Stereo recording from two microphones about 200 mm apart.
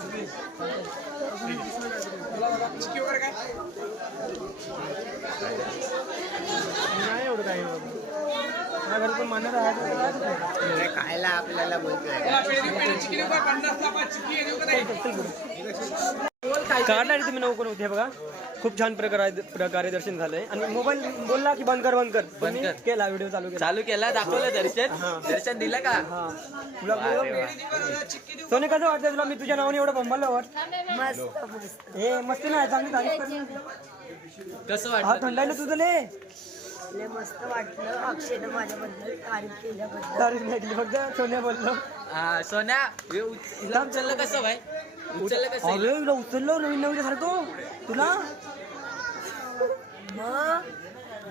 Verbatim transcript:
नाही एवढं काही घर पण मान्यता आहे खायला आपल्याला बोलतोय काढणार तुम्ही नको नव्हते बघा खूप छान प्रकारे प्रकारे दर्शन झालंय आणि मोबाईल बोलला की बंद कर बंद कर पण केला व्हिडिओ चालू केला चालू केला दाखवलं दर्शन दर्शन दिलं का सोने कसं वाटतं तुला मी तुझ्या नावाने एवढं बोंबाला वाट मस्त हे मस्त नाही चांगली तारीफ कसं वाटतं थंडायला तुझं ले मस्त वाटलं अक्षयनं माझ्याबद्दल तारीफ केल्याबद्दल तारीफ नाही केली फक्त सोन्या बोललो हा सोन्या उचललं कसं भाई उचललं कसं अरे तुला उचललं नवीन नवीन सारखं तुला मग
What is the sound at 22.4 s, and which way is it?
A man's voice, 5° left (ahead or behind).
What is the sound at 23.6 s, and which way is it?
A man's voice, 5° left (ahead or behind).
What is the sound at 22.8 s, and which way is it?
A man's voice, 10° right (ahead or behind).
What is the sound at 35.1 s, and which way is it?
A man's voice, 15° right (ahead or behind).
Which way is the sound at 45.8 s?
15° right (ahead or behind).